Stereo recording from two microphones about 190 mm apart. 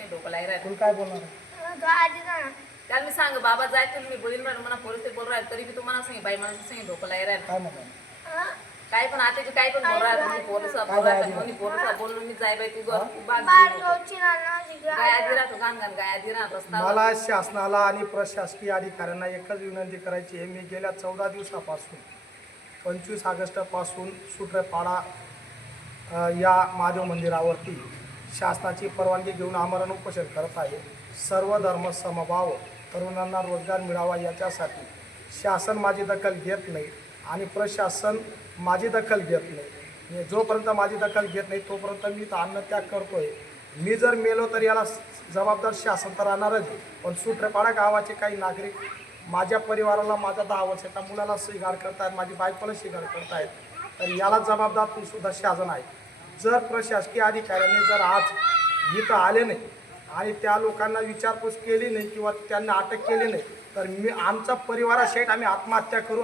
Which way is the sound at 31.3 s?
Centre (ahead or behind).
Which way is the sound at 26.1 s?
Centre (ahead or behind).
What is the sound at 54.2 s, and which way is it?
A man's voice, 5° left (ahead or behind).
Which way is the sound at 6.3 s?
10° left (ahead or behind).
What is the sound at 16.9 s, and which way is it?
A man's voice, 5° left (ahead or behind).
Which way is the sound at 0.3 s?
10° left (ahead or behind).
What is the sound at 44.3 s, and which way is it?
A man's voice, 5° left (ahead or behind).